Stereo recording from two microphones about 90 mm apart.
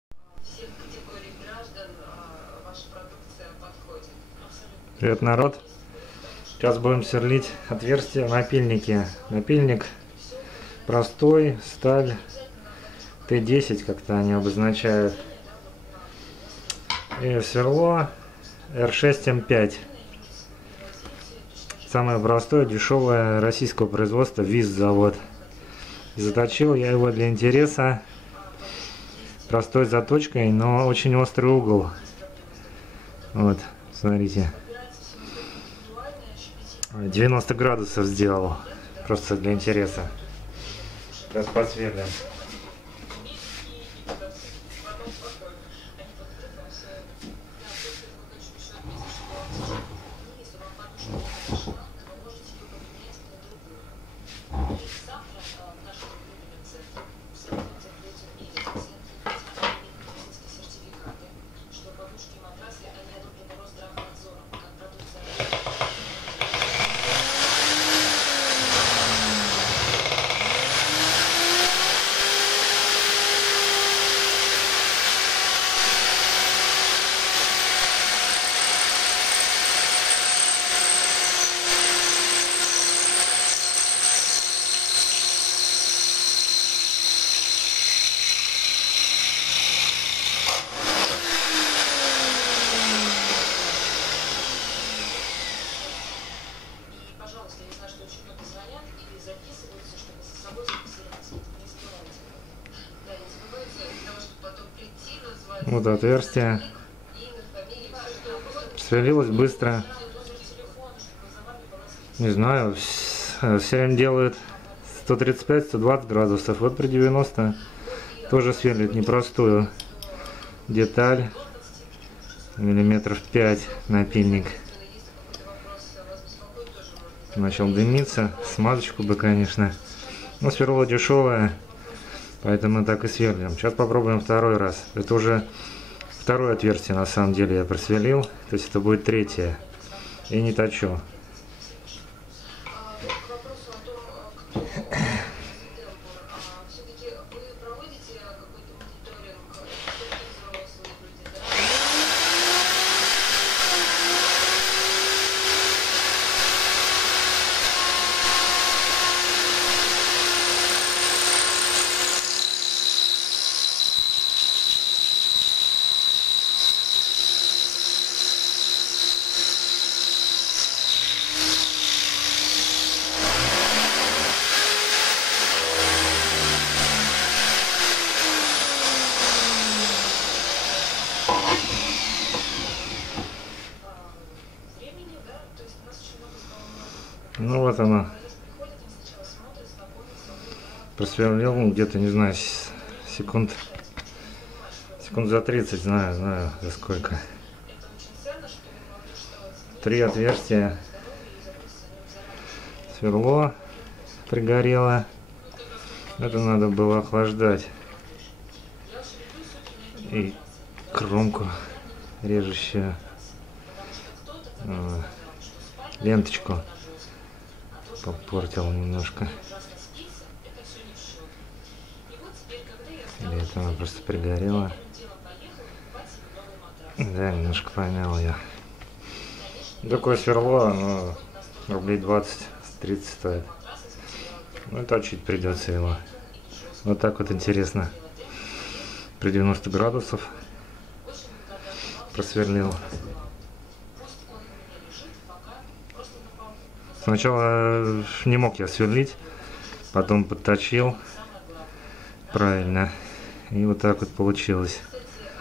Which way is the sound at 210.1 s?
15° left (ahead or behind).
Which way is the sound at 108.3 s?
20° left (ahead or behind).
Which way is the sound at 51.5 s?
15° left (ahead or behind).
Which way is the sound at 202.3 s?
10° left (ahead or behind).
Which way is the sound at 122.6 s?
20° left (ahead or behind).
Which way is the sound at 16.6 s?
10° left (ahead or behind).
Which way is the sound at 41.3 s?
10° left (ahead or behind).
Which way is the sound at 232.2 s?
10° left (ahead or behind).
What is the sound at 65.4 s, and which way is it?
Stir, 10° left (ahead or behind).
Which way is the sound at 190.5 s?
10° left (ahead or behind).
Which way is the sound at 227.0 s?
10° left (ahead or behind).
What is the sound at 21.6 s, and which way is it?
Speech, 15° left (ahead or behind).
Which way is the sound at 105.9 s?
20° left (ahead or behind).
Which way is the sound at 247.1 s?
15° left (ahead or behind).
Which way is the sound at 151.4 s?
10° left (ahead or behind).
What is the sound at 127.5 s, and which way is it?
Speech, 20° left (ahead or behind).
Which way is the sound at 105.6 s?
15° left (ahead or behind).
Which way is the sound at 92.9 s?
10° left (ahead or behind).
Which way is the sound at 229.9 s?
15° left (ahead or behind).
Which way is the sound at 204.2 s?
15° left (ahead or behind).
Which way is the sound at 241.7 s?
5° left (ahead or behind).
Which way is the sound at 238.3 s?
10° left (ahead or behind).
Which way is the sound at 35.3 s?
15° left (ahead or behind).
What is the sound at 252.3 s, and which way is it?
Speech, 15° left (ahead or behind).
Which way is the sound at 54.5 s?
10° left (ahead or behind).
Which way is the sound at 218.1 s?
20° left (ahead or behind).